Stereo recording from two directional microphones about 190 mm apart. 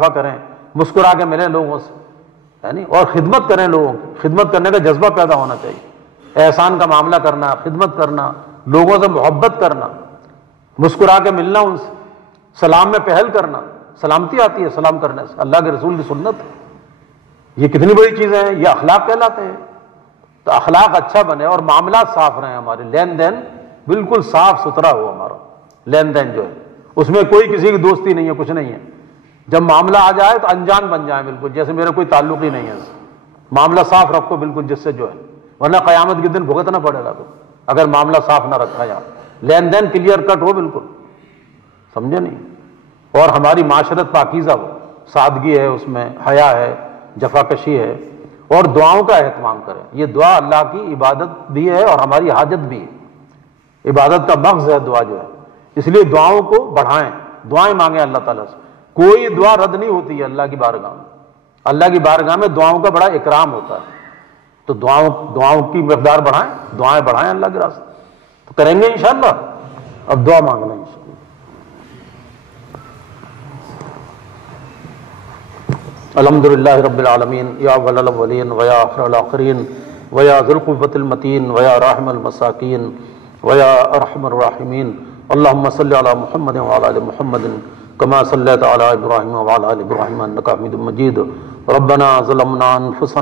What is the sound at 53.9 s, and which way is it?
A man's voice, 25° right (ahead or behind).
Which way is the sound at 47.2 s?
25° right (ahead or behind).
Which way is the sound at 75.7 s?
30° right (ahead or behind).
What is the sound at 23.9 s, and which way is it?
A man's voice, 25° right (ahead or behind).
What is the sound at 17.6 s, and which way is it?
A man's voice, 25° right (ahead or behind).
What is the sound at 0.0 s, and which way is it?
A man's voice, 25° right (ahead or behind).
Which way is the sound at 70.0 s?
30° right (ahead or behind).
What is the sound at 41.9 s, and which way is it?
A man's voice, 25° right (ahead or behind).